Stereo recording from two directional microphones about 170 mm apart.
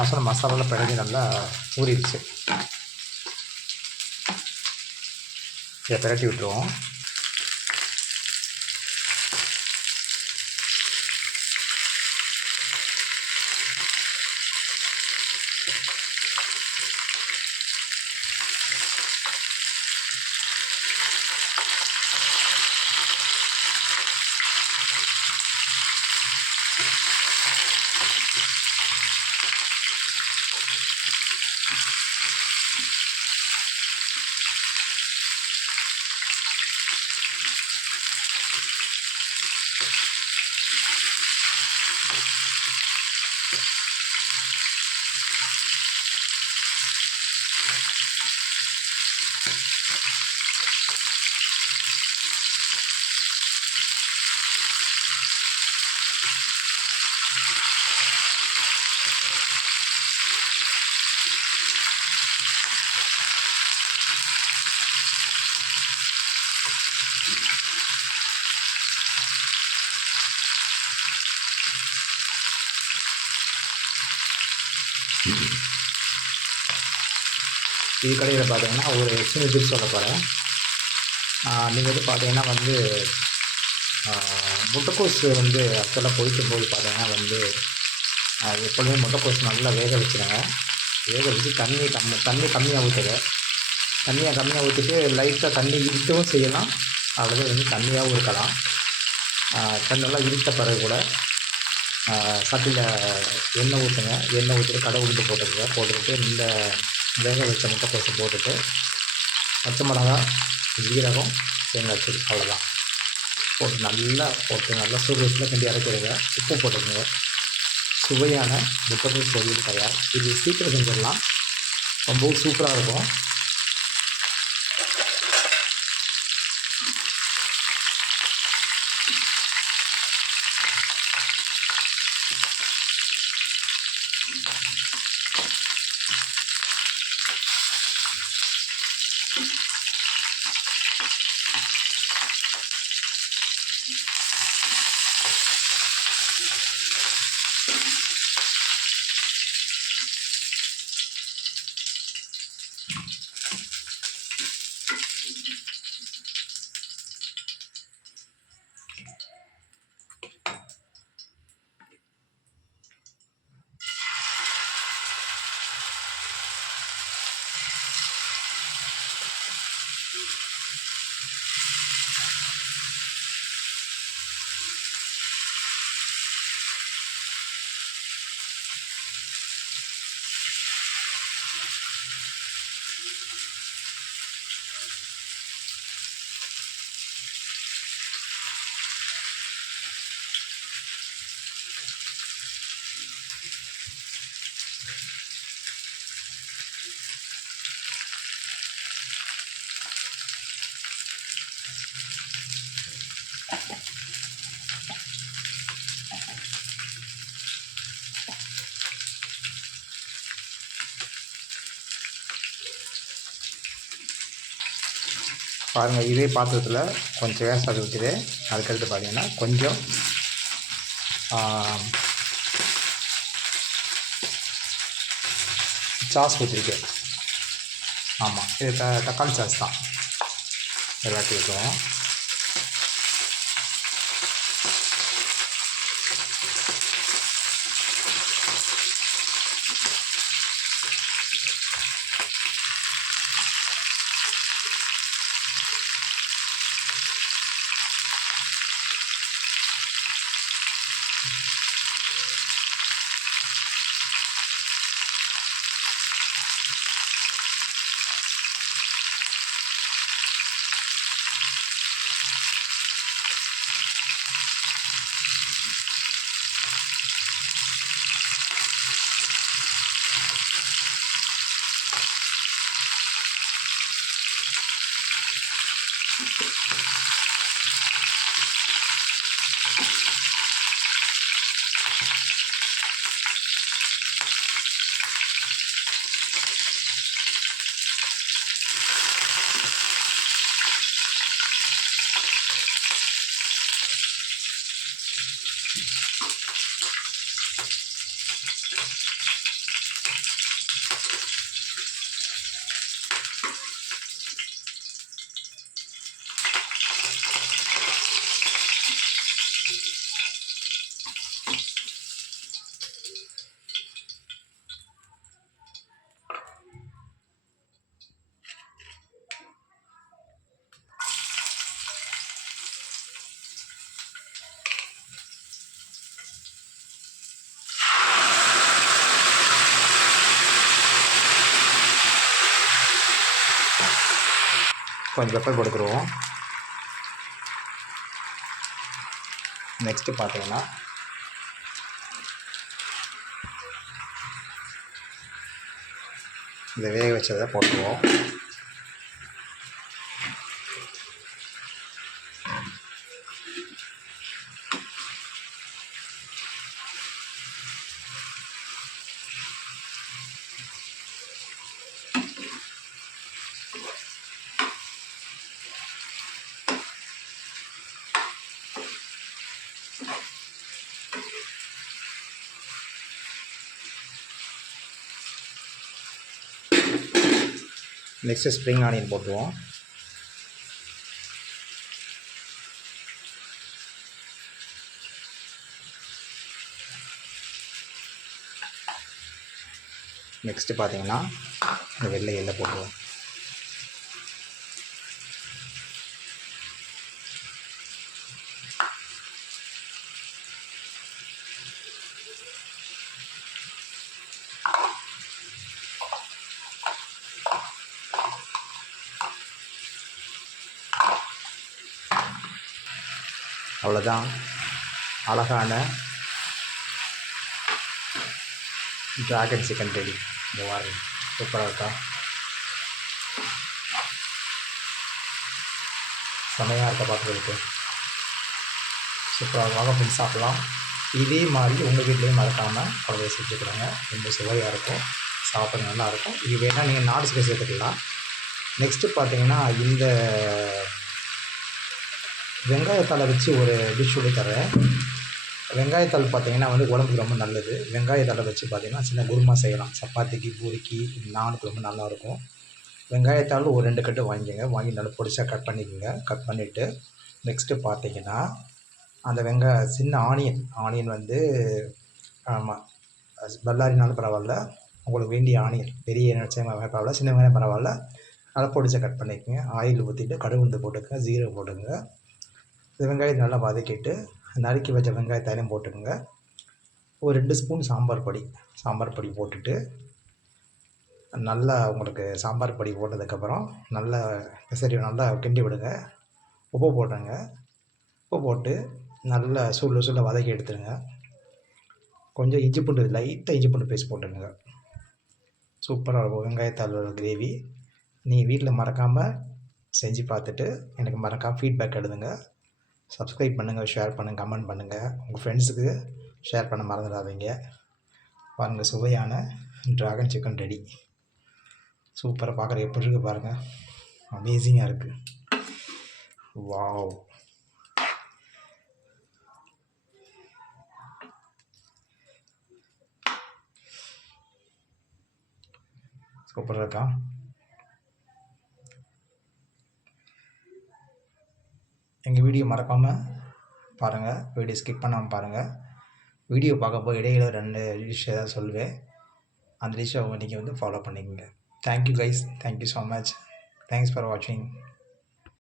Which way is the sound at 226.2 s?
5° right (ahead or behind).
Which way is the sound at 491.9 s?
25° right (ahead or behind).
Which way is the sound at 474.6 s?
20° right (ahead or behind).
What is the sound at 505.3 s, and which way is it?
Speech, 20° right (ahead or behind).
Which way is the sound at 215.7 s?
15° right (ahead or behind).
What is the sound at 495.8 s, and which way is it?
A man's voice, 25° right (ahead or behind).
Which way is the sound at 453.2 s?
15° right (ahead or behind).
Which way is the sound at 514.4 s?
25° right (ahead or behind).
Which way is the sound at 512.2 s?
30° right (ahead or behind).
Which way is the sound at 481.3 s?
20° right (ahead or behind).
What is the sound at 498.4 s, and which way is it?
Speech, 20° right (ahead or behind).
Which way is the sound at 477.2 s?
20° right (ahead or behind).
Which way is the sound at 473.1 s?
20° right (ahead or behind).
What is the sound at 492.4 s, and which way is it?
A man's voice, 20° right (ahead or behind).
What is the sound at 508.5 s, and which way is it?
Speech, 25° right (ahead or behind).